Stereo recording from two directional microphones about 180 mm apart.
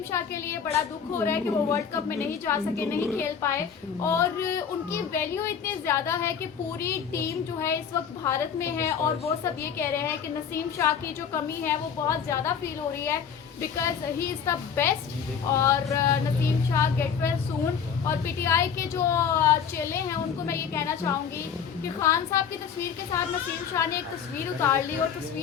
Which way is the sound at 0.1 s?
15° left (ahead or behind).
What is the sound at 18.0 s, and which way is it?
A woman's voice, 15° left (ahead or behind).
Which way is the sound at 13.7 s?
15° left (ahead or behind).